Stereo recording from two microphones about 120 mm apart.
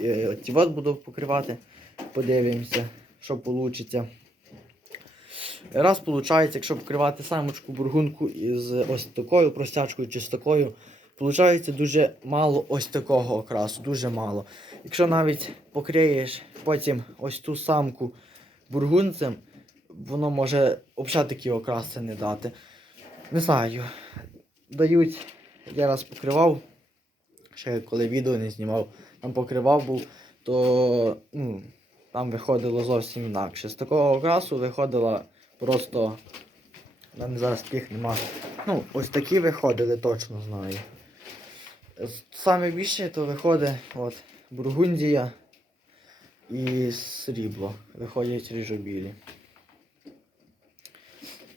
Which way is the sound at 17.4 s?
60° right (ahead or behind).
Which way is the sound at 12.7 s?
35° right (ahead or behind).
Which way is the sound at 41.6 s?
40° right (ahead or behind).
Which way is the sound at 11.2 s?
75° right (ahead or behind).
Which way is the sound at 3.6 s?
50° right (ahead or behind).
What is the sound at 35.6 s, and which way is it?
Speech, 50° right (ahead or behind).